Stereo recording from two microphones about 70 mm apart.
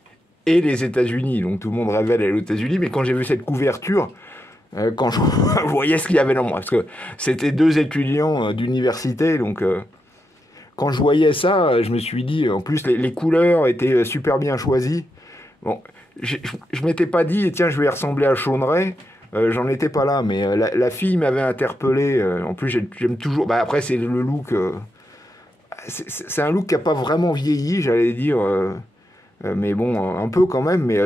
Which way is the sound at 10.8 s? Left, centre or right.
Left.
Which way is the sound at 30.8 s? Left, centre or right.
Left.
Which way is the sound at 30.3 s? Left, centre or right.
Left.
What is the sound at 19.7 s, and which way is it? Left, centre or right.
Speech, left.